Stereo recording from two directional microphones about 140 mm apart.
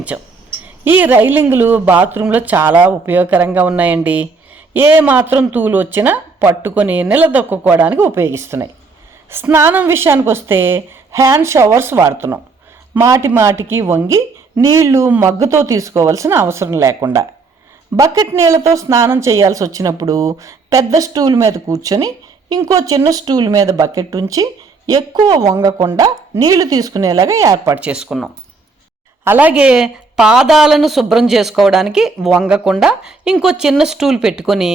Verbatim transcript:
ఈ రైలింగులు బాత్రూంలో చాలా ఉపయోగకరంగా ఉన్నాయండి. ఏ మాత్రం తూలు వచ్చినా పట్టుకొని నిలదొక్కుకోవడానికి ఉపయోగిస్తున్నాయి. స్నానం విషయానికి వస్తే హ్యాండ్ షవర్స్ వాడుతున్నాం. మాటి మాటికి వంగి నీళ్లు మగ్గుతో తీసుకోవాల్సిన అవసరం లేకుండా బకెట్ నీళ్ళతో స్నానం చేయాల్సి వచ్చినప్పుడు పెద్ద స్టూల్ మీద కూర్చొని ఇంకో చిన్న స్టూల్ మీద బకెట్ ఉంచి ఎక్కువ వంగకుండా నీళ్లు తీసుకునేలాగా ఏర్పాటు చేసుకున్నాం. అలాగే పాదాలను శుభ్రం చేసుకోవడానికి వంగకుండా ఇంకో చిన్న స్టూల్ పెట్టుకొని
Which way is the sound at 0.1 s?
10° right (ahead or behind).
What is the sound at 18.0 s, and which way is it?
A woman's voice, 25° right (ahead or behind).